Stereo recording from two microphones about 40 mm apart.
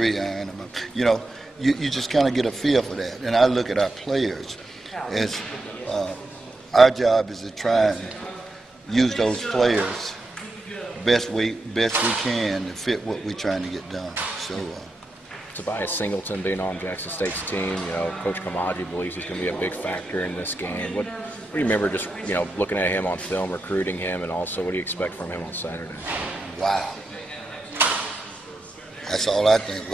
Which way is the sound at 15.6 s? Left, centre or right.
Left.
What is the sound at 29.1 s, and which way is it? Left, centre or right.
A man's voice, centre.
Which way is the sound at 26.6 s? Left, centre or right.
Centre.